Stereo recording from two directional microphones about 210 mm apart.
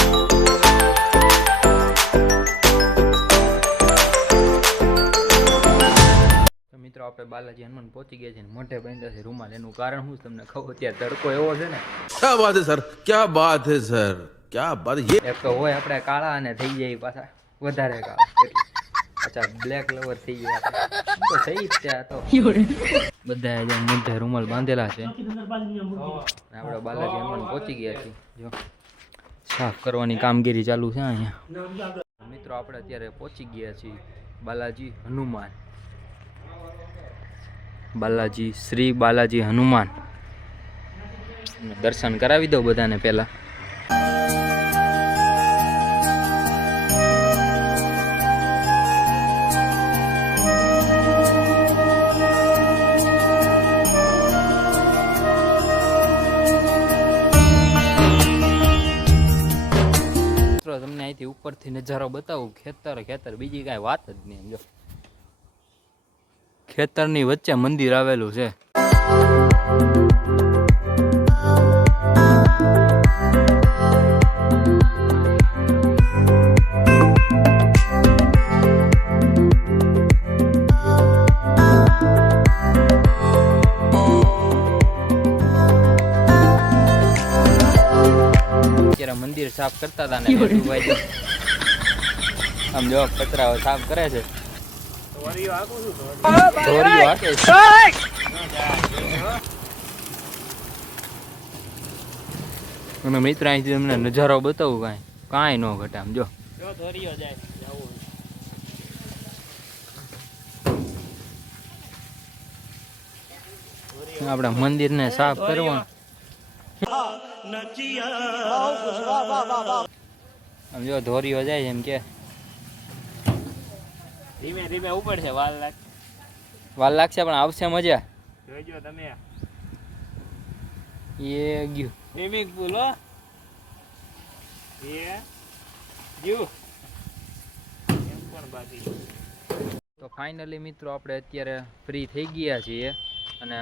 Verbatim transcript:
મિત્રો આપણે બાલાજી હનુમાન પહોંચી ગયા છે, મોઢે બાંધ્યા છે રૂમાલ. એનું કારણ હું તમને કહું, ત્યાં તડકો એવો છે ને. ક્યા વાત હે સર, ક્યા બાત હે સર, ક્યા બાત. એક તો હોય આપણે કાળા અને થઈ જાય પાછા વધારે કાળા, અચ્છા બ્લેક લવર થઈ ગયા તો થઈ જ ત્યાં તો બધા જેમ મોઢે રૂમાલ બાંધેલા છે. આપણે બાલાજી હનુમાન પહોંચી ગયા છીએ. જો સાફ કરવાની કામગીરી ચાલુ છે અહીંયા. મિત્રો આપણે અત્યારે પહોંચી ગયા છીએ બાલાજી હનુમાન, બાલાજી શ્રી બાલાજી હનુમાન. દર્શન કરાવી દો બધાને પહેલા. તમને અહીંથી ઉપરથી નજારો બતાવું, ખેતર ખેતર બીજી કાંઈ વાત જ નહીં. જો ખેતરની વચ્ચે મંદિર આવેલું છે. મંદિર સાફ કરતા હતા ને ભાઈ, આમ જો કચરા સાફ કરે છે. અમે મિત્ર અહીંથી તમને નજારો બતાવું, કાંઈ કાંઈ ન ઘટે. આમ જો આપણા મંદિરને સાફ કરવાનું. આમ જો ધોરીઓ જાય એમ કે ધીમે ધીમે ઉપર છે. વાર લાગ વાર લાગશે પણ આવશે મજા. જોઈજો તમે. એ ગયું સ્વિમિંગ પૂલ હો. એ ગયું એમ પણ બાકી. તો ફાઇનલી મિત્રો આપણે અત્યારે ફ્રી થઈ ગયા છીએ અને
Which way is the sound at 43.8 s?
Centre (ahead or behind).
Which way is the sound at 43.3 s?
55° right (ahead or behind).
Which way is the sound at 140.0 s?
Centre (ahead or behind).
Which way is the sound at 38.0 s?
5° left (ahead or behind).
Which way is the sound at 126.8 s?
Centre (ahead or behind).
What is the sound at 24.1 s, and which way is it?
Speech, 5° left (ahead or behind).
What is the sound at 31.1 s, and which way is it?
Speech, centre (ahead or behind).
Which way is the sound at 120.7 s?
Centre (ahead or behind).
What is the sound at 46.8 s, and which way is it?
Music, centre (ahead or behind).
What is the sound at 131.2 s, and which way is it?
Speech, centre (ahead or behind).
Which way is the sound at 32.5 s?
5° right (ahead or behind).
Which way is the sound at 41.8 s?
Centre (ahead or behind).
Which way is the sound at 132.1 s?
25° left (ahead or behind).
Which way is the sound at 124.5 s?
20° left (ahead or behind).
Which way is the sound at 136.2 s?
35° left (ahead or behind).